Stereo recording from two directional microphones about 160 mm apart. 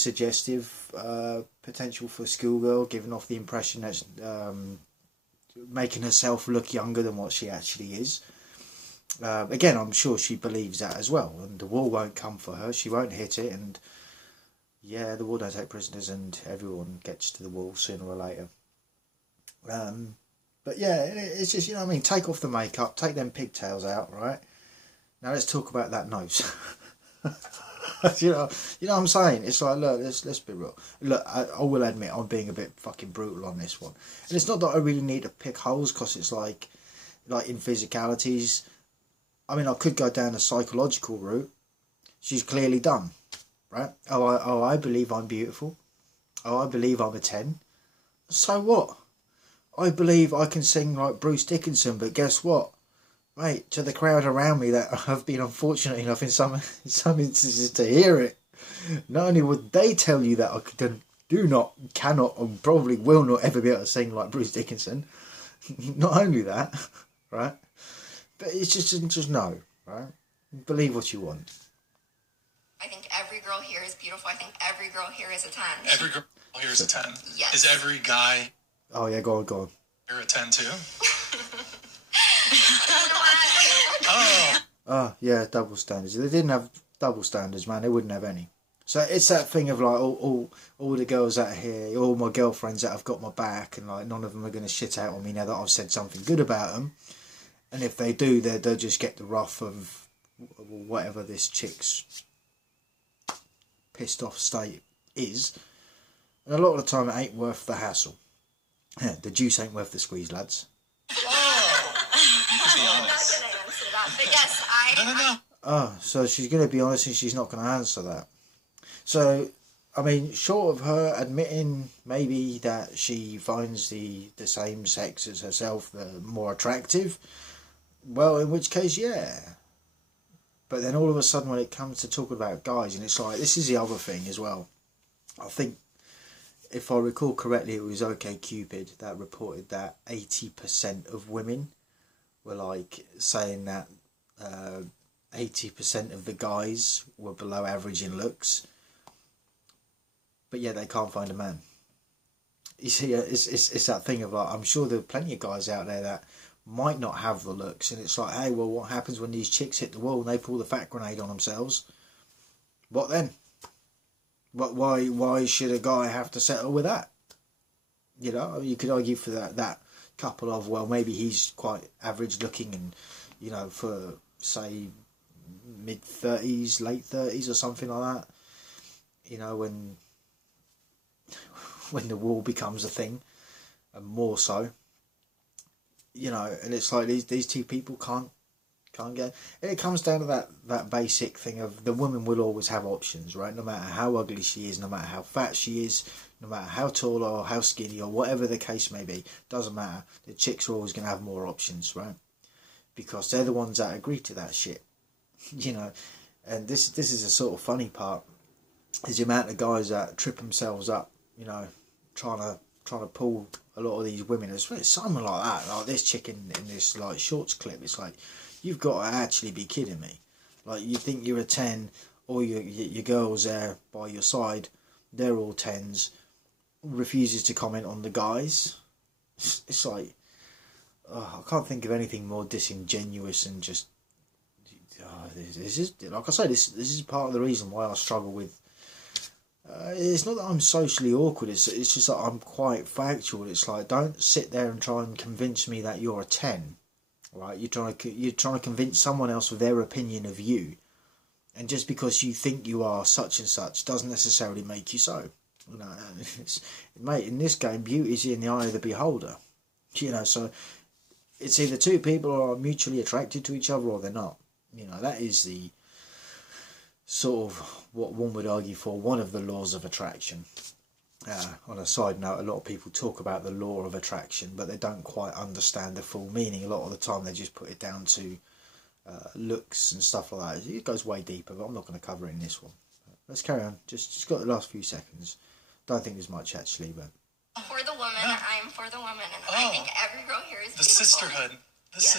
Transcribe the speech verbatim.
suggestive uh, potential for Schoolgirl, giving off the impression that um, making herself look younger than what she actually is. Uh, again, I'm sure she believes that as well, and the wall won't come for her. She won't hit it, and yeah, the wall don't take prisoners, and everyone gets to the wall sooner or later. Um, but yeah, it's just, you know what I mean, take off the makeup, take them pigtails out, right? Now let's talk about that nose. you know, you know what I'm saying? It's like, look, let's let's be real. Look, I, I will admit I'm being a bit fucking brutal on this one, and it's not that I really need to pick holes, because it's like, like in physicalities. I mean, I could go down a psychological route. She's clearly done, right? Oh, I, oh, I believe I'm beautiful. Oh, I believe I'm a ten. So what? I believe I can sing like Bruce Dickinson, but guess what? Mate, to the crowd around me that have been unfortunate enough in some, in some instances to hear it, not only would they tell you that I could, do not, cannot, and probably will not ever be able to sing like Bruce Dickinson, not only that, right? But it's just, just no, right? Believe what you want. I think every girl here is beautiful. I think every girl here is a ten. Every girl here is a ten? Yes. Is every guy... Oh, yeah, go on, go on. You're a ten, too? oh. Oh, yeah, double standards. If they didn't have double standards, man, they wouldn't have any. So it's that thing of, like, all all, all the girls out here, all my girlfriends that have got my back, and, like, none of them are going to shit out on me now that I've said something good about them. And if they do, they'll just get the wrath of whatever this chick's pissed off state is. And a lot of the time it ain't worth the hassle. Yeah, the juice ain't worth the squeeze, lads. Oh. I'm not going to answer that, but yes, I... No, no, no. Oh, so she's going to be honest and she's not going to answer that. So, I mean, short of her admitting maybe that she finds the, the same sex as herself the more attractive... Well, in which case, yeah. But then all of a sudden when it comes to talking about guys, and it's like, this is the other thing as well. I think, if I recall correctly, it was OkCupid that reported that eighty percent of women were like saying that uh, eighty percent of the guys were below average in looks. But yeah, they can't find a man. You see, it's, it's, it's that thing of like, I'm sure there are plenty of guys out there that might not have the looks, and it's like, hey, well, what happens when these chicks hit the wall and they pull the fat grenade on themselves? What then? What? Why? Why should a guy have to settle with that? You know, you could argue for that that couple of, well, maybe he's quite average looking, and you know, for say mid thirties, late thirties, or something like that. You know, when when the wall becomes a thing, and more so. You know, and it's like these these two people can't can't get. And it comes down to that that basic thing of the woman will always have options, right? No matter how ugly she is, no matter how fat she is, no matter how tall or how skinny or whatever the case may be, doesn't matter. The chicks are always going to have more options, right? Because they're the ones that agree to that shit, you know. And this this is a sort of funny part, is the amount of guys that trip themselves up, you know, trying to trying to pull a lot of these women, especially someone like that, like this chick in, in this like shorts clip. It's like, you've got to actually be kidding me. Like, you think you're a ten, or your your girls there by your side, they're all tens, refuses to comment on the guys. It's, it's like, oh, I can't think of anything more disingenuous and just. Oh, this, this is like I say, this this is part of the reason why I struggle with. Uh, it's not that I'm socially awkward, it's, it's just that I'm quite factual. It's like, don't sit there and try and convince me that you're a ten, right? You're trying to, you're trying to convince someone else of their opinion of you, and just because you think you are such and such doesn't necessarily make you so. You know, it's, mate, in this game, beauty's in the eye of the beholder. You know, so it's either two people are mutually attracted to each other or they're not. You know, that is the sort of what one would argue for one of the laws of attraction. Uh, on a side note, a lot of people talk about the law of attraction, but they don't quite understand the full meaning. A lot of the time they just put it down to uh, looks and stuff like that. It goes way deeper, but I'm not going to cover it in this one. Let's carry on. Just, just got the last few seconds. Don't think there's much actually, but... For the woman, yeah. I'm for the woman, and oh, I think every girl here is beautiful. The sisterhood. The yes.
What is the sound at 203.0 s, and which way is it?
Speech, 10° right (ahead or behind).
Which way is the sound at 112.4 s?
40° right (ahead or behind).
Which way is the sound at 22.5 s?
5° right (ahead or behind).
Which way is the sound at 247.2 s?
10° right (ahead or behind).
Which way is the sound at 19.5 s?
10° right (ahead or behind).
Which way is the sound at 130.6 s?
5° right (ahead or behind).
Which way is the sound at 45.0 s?
Centre (ahead or behind).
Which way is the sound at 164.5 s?
5° right (ahead or behind).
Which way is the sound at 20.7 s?
15° right (ahead or behind).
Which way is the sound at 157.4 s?
5° right (ahead or behind).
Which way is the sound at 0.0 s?
10° right (ahead or behind).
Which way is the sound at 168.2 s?
5° right (ahead or behind).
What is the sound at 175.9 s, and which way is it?
Speech, 10° right (ahead or behind).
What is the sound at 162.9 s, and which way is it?
Speech, 10° right (ahead or behind).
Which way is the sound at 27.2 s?
20° right (ahead or behind).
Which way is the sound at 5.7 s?
5° right (ahead or behind).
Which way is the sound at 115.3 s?
5° right (ahead or behind).